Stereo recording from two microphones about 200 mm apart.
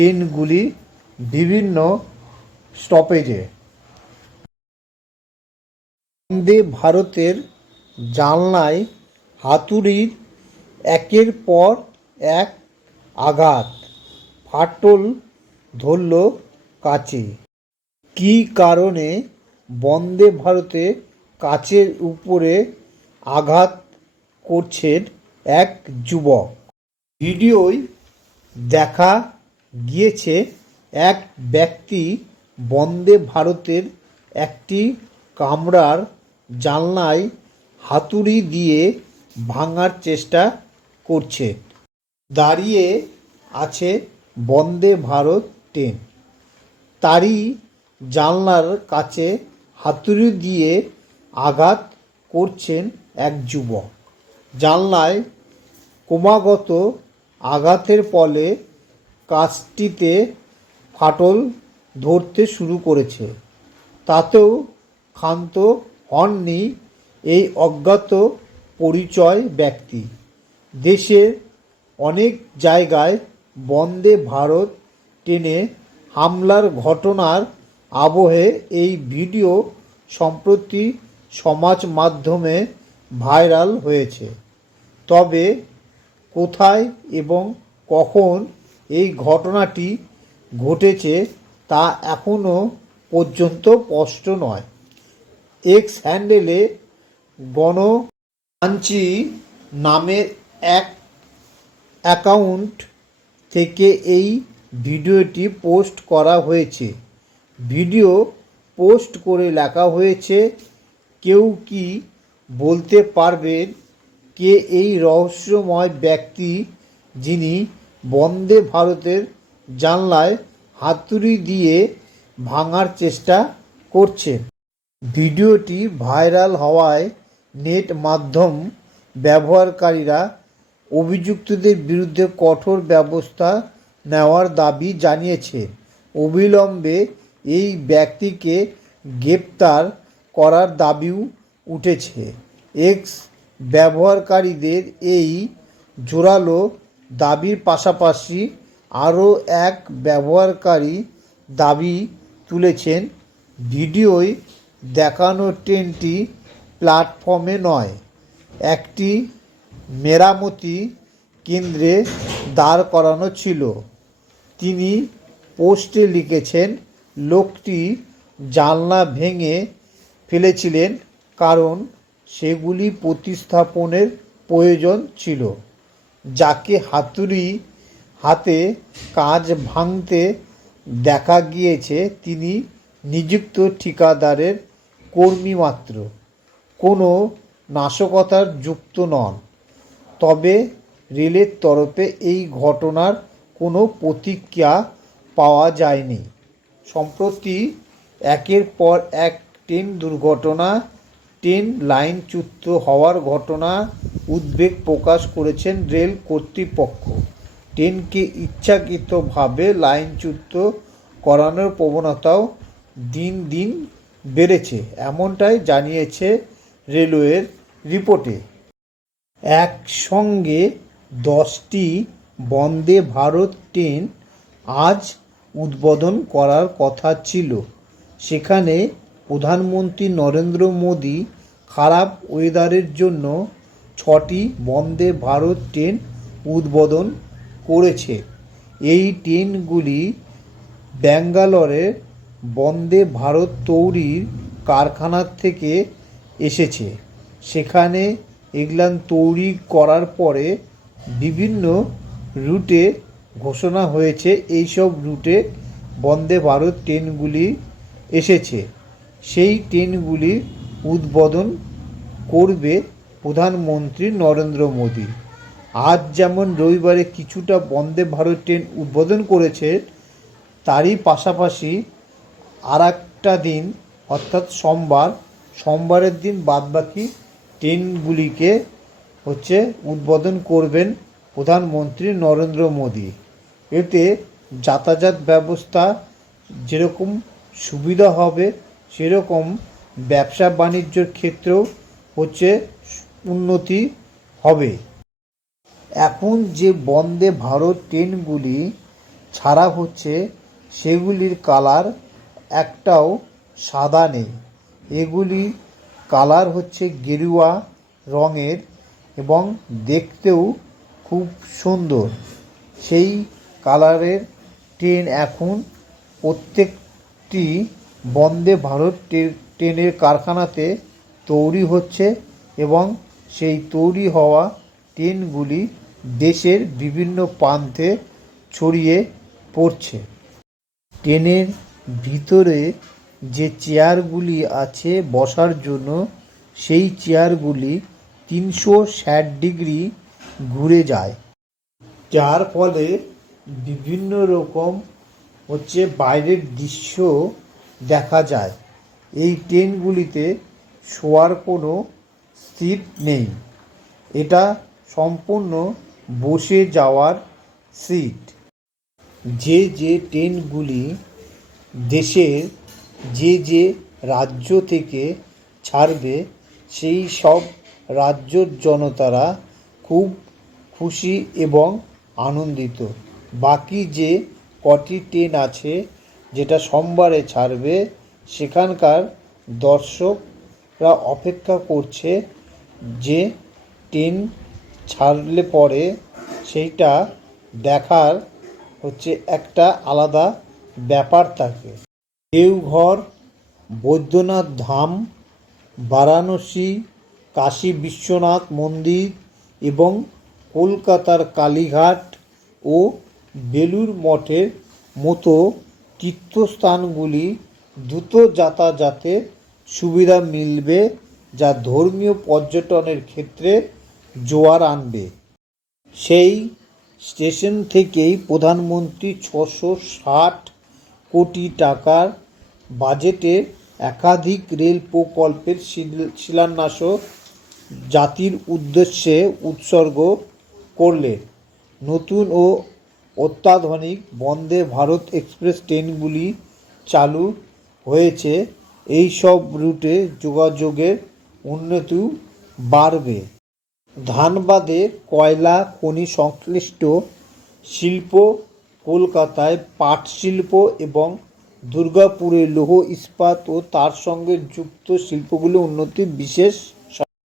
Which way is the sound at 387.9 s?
20° right (ahead or behind).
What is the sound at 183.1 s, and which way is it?
Speech, 25° right (ahead or behind).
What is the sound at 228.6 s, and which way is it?
Speech, 15° right (ahead or behind).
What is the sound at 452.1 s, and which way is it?
Speech, 15° right (ahead or behind).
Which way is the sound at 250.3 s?
30° right (ahead or behind).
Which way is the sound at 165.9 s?
15° right (ahead or behind).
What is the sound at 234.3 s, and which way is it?
Speech, 15° right (ahead or behind).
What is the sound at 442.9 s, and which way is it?
Speech, 15° right (ahead or behind).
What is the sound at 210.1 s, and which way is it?
Speech, 30° right (ahead or behind).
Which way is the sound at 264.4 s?
15° right (ahead or behind).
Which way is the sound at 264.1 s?
30° right (ahead or behind).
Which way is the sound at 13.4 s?
15° right (ahead or behind).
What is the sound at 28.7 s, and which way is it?
Speech, 15° right (ahead or behind).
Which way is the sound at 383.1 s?
30° right (ahead or behind).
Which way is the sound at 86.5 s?
20° right (ahead or behind).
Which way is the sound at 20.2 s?
30° right (ahead or behind).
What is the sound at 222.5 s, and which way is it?
Speech, 15° right (ahead or behind).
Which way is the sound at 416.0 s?
35° right (ahead or behind).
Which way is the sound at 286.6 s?
30° right (ahead or behind).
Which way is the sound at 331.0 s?
15° right (ahead or behind).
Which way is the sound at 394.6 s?
30° right (ahead or behind).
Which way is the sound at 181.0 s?
15° right (ahead or behind).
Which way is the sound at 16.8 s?
15° right (ahead or behind).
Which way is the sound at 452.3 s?
30° right (ahead or behind).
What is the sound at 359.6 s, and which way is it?
Speech, centre (ahead or behind).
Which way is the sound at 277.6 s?
30° right (ahead or behind).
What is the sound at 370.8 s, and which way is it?
Speech, 30° right (ahead or behind).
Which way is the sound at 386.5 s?
35° right (ahead or behind).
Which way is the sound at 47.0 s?
20° right (ahead or behind).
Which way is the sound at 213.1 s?
30° right (ahead or behind).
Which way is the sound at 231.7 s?
15° right (ahead or behind).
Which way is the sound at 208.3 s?
30° right (ahead or behind).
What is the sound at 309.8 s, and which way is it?
Speech, 15° right (ahead or behind).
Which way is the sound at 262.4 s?
30° right (ahead or behind).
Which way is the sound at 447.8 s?
30° right (ahead or behind).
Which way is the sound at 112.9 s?
30° right (ahead or behind).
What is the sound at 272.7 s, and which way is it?
Speech, 15° right (ahead or behind).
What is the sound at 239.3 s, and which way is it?
Speech, 15° right (ahead or behind).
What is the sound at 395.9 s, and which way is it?
Speech, 35° right (ahead or behind).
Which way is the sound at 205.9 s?
30° right (ahead or behind).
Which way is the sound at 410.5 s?
25° right (ahead or behind).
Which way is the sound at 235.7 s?
30° right (ahead or behind).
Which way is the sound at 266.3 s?
30° right (ahead or behind).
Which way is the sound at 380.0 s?
35° right (ahead or behind).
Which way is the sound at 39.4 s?
15° right (ahead or behind).